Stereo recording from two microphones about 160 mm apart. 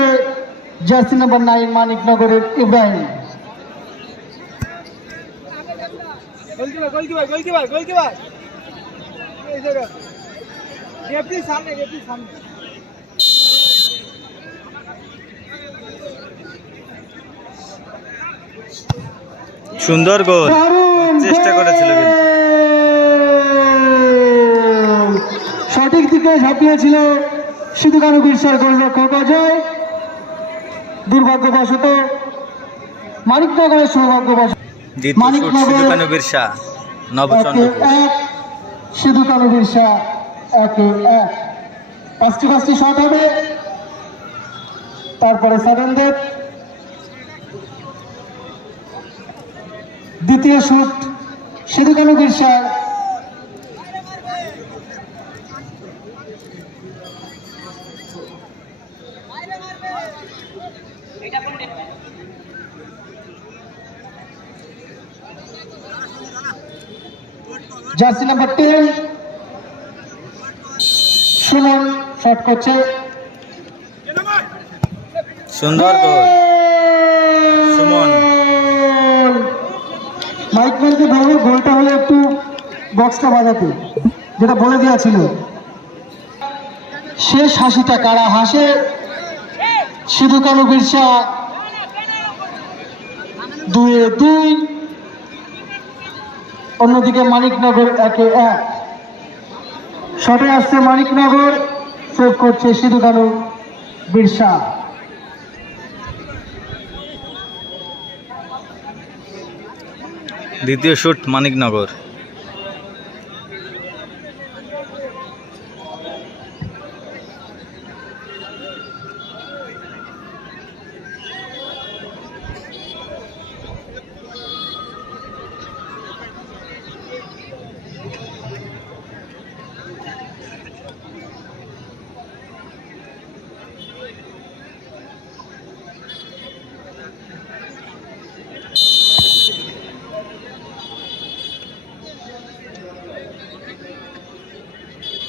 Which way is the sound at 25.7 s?
80° left.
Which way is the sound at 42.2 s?
70° left (ahead or behind).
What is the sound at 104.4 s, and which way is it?
A man's voice, 35° left (ahead or behind).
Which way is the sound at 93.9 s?
40° right (ahead or behind).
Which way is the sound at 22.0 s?
70° left (ahead or behind).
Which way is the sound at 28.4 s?
70° left (ahead or behind).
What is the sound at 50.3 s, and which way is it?
A man's voice, 30° left (ahead or behind).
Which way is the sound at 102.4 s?
25° left (ahead or behind).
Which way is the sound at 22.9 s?
45° left (ahead or behind).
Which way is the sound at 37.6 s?
65° left (ahead or behind).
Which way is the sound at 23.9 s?
75° left (ahead or behind).